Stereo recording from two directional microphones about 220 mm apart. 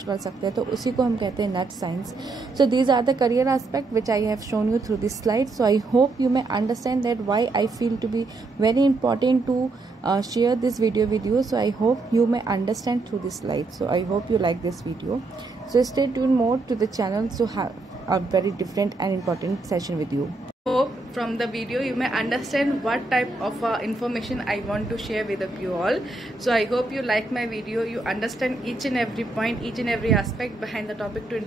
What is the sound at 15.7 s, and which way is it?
A woman's voice, 15° right (ahead or behind).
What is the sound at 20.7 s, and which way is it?
A woman's voice, centre (ahead or behind).